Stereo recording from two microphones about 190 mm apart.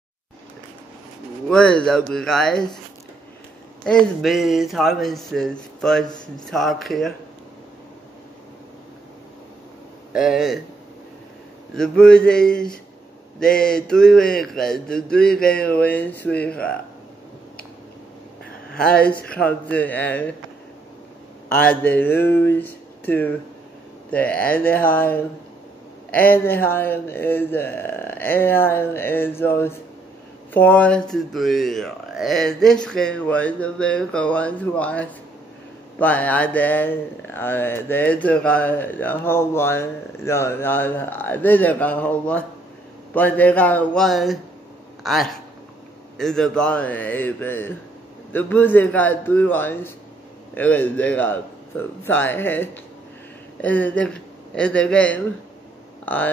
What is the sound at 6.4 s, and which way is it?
Speech, centre (ahead or behind).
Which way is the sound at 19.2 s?
5° left (ahead or behind).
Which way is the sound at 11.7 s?
5° left (ahead or behind).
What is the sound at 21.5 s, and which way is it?
Speech, 10° left (ahead or behind).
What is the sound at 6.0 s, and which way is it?
A man's voice, 20° left (ahead or behind).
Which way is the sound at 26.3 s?
10° left (ahead or behind).